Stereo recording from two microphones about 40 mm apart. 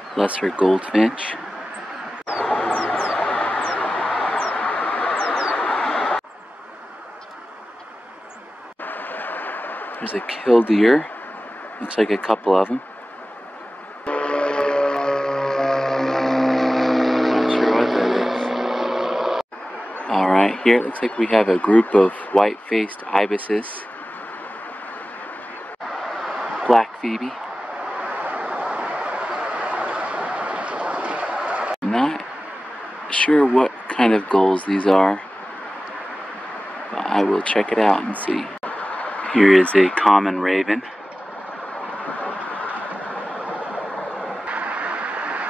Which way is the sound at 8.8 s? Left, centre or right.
Left.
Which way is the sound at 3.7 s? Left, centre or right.
Left.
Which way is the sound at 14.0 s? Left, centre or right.
Left.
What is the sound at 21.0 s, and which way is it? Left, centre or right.
Speech, left.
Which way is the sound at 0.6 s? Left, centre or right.
Centre.